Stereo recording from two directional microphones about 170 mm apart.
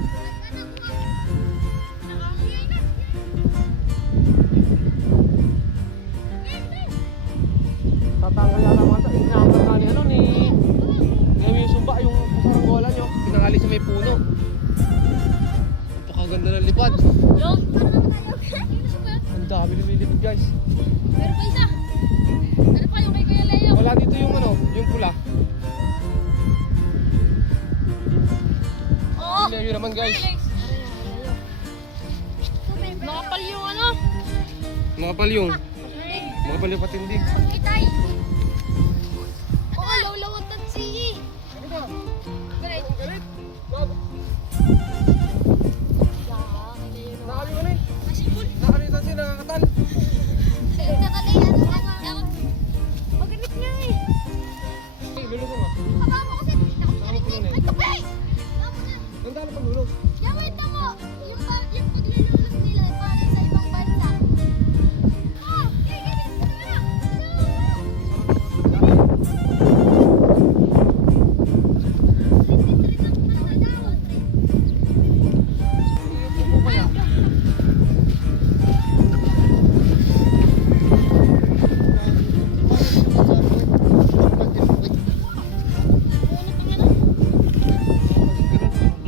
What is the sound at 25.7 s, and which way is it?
Music, centre (ahead or behind).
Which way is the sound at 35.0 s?
65° right (ahead or behind).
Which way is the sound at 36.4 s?
70° right (ahead or behind).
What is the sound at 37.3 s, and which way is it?
Speech, 60° right (ahead or behind).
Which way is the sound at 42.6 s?
45° right (ahead or behind).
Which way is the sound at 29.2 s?
10° right (ahead or behind).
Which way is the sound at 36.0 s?
90° right.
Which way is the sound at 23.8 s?
40° left (ahead or behind).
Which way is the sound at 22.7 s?
60° left (ahead or behind).